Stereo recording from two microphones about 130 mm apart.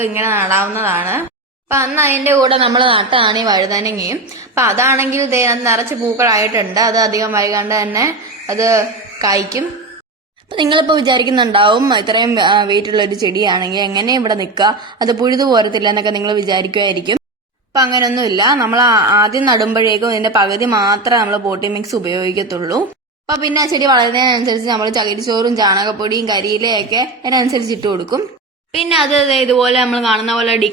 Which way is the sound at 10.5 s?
40° right (ahead or behind).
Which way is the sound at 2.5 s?
40° right (ahead or behind).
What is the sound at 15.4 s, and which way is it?
A woman's voice, 35° right (ahead or behind).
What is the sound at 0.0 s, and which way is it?
A woman's voice, 15° right (ahead or behind).